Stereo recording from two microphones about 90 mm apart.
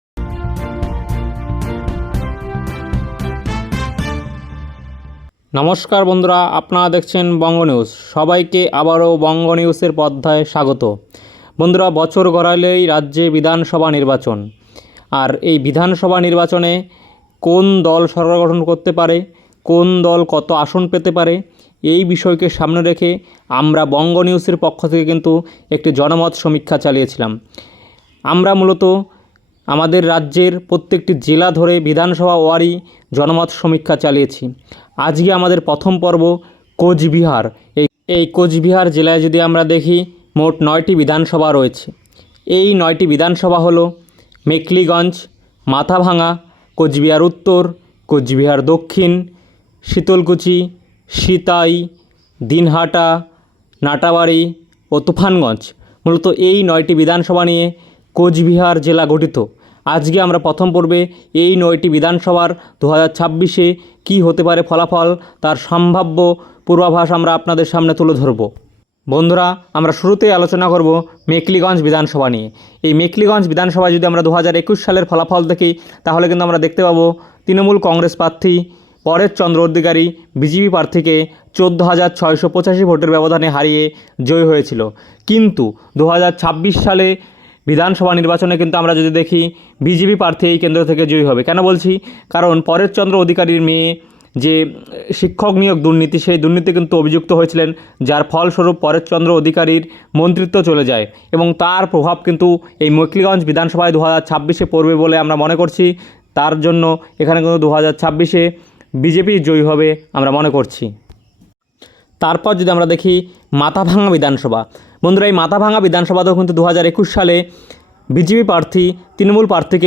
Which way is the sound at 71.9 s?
40° left (ahead or behind).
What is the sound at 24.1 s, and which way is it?
Speech, 40° left (ahead or behind).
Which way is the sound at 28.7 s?
40° left (ahead or behind).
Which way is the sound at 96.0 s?
40° left (ahead or behind).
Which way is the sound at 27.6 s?
40° left (ahead or behind).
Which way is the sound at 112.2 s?
50° left (ahead or behind).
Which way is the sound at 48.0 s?
45° left (ahead or behind).